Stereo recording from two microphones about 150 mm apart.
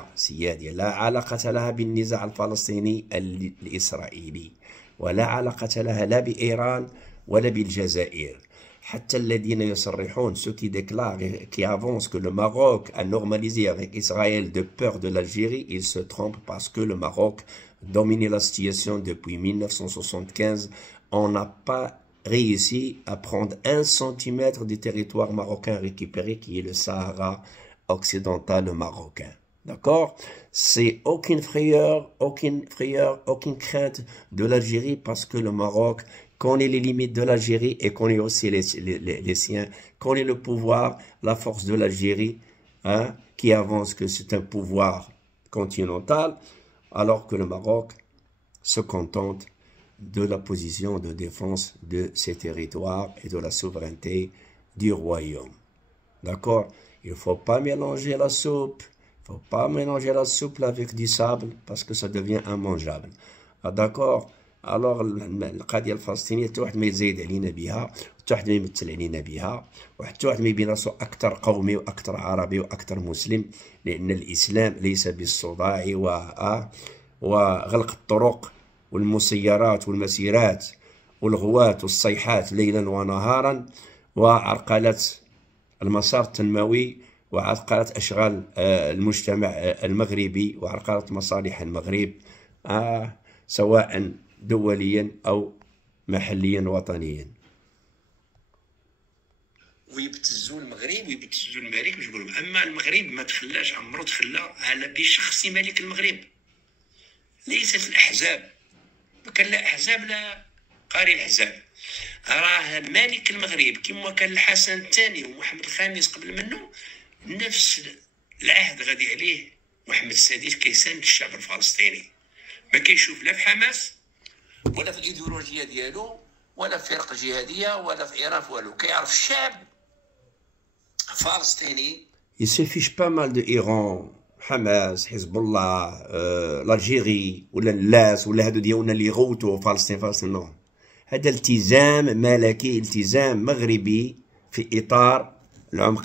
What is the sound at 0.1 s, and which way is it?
Speech, 15° left (ahead or behind).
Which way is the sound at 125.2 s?
30° right (ahead or behind).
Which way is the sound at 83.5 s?
20° left (ahead or behind).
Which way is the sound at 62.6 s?
20° left (ahead or behind).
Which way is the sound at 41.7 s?
20° left (ahead or behind).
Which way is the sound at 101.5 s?
Centre (ahead or behind).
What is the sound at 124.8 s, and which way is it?
Speech, 35° right (ahead or behind).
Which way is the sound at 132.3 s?
20° left (ahead or behind).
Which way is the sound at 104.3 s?
Centre (ahead or behind).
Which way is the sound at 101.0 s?
15° right (ahead or behind).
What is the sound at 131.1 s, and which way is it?
Speech, 25° right (ahead or behind).